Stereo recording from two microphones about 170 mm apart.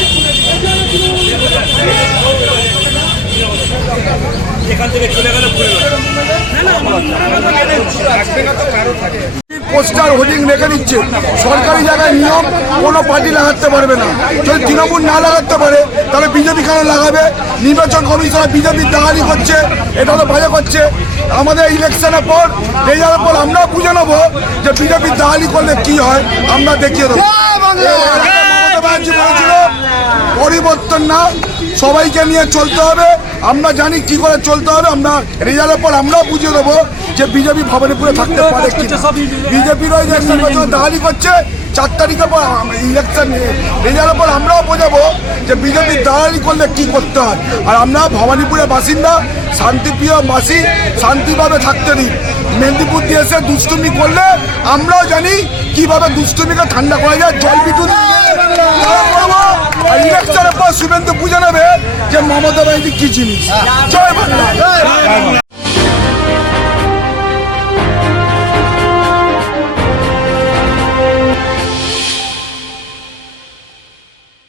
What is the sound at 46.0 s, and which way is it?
Speech, centre (ahead or behind).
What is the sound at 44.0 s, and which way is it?
Speech, 5° right (ahead or behind).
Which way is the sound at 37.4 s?
10° right (ahead or behind).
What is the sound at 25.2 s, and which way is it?
A man's voice, 5° right (ahead or behind).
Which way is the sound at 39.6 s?
10° right (ahead or behind).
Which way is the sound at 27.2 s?
25° right (ahead or behind).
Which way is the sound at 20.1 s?
10° right (ahead or behind).